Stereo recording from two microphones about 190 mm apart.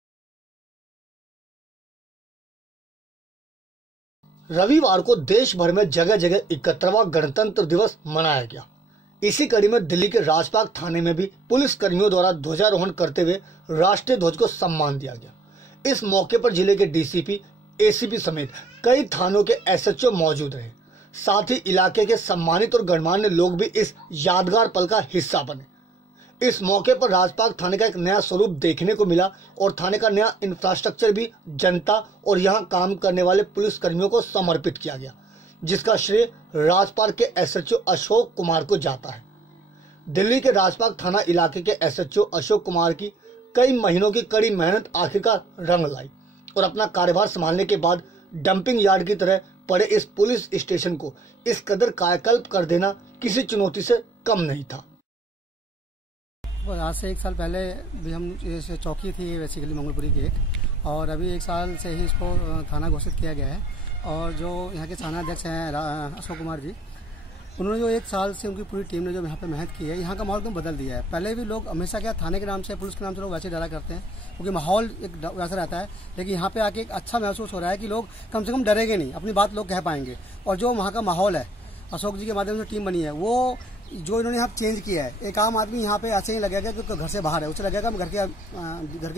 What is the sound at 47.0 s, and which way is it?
Speech, 15° left (ahead or behind).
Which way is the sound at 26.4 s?
15° left (ahead or behind).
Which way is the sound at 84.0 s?
15° left (ahead or behind).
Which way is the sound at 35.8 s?
35° left (ahead or behind).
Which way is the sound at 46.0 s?
15° left (ahead or behind).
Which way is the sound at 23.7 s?
35° left (ahead or behind).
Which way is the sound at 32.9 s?
15° left (ahead or behind).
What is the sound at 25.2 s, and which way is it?
Speech, 35° left (ahead or behind).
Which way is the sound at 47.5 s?
35° left (ahead or behind).